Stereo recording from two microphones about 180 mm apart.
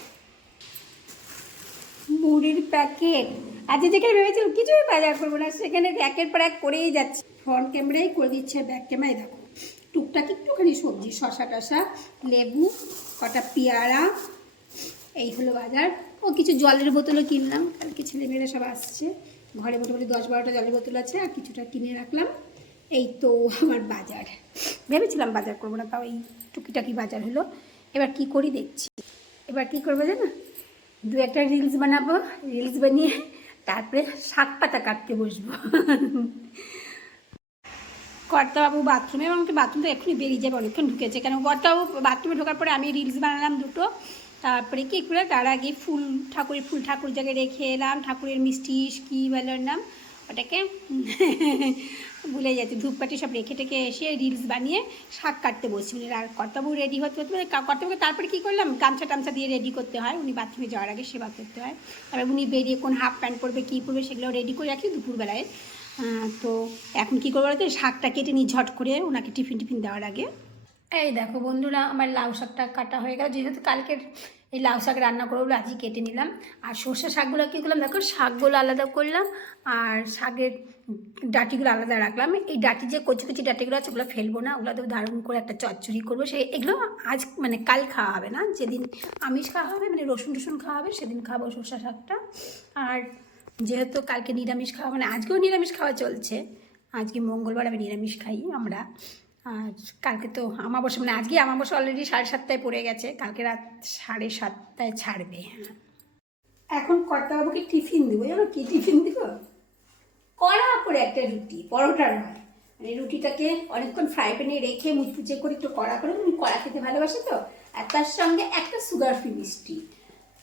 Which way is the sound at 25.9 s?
Centre (ahead or behind).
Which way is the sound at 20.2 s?
45° left (ahead or behind).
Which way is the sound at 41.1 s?
Centre (ahead or behind).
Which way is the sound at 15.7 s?
55° left (ahead or behind).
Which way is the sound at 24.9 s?
10° right (ahead or behind).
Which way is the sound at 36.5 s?
10° left (ahead or behind).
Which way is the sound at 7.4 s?
55° left (ahead or behind).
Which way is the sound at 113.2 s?
10° left (ahead or behind).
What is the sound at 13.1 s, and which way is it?
A woman's voice, 65° left (ahead or behind).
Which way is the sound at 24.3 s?
35° left (ahead or behind).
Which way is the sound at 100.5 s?
5° right (ahead or behind).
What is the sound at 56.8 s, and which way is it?
A woman's voice, centre (ahead or behind).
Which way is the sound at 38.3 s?
5° right (ahead or behind).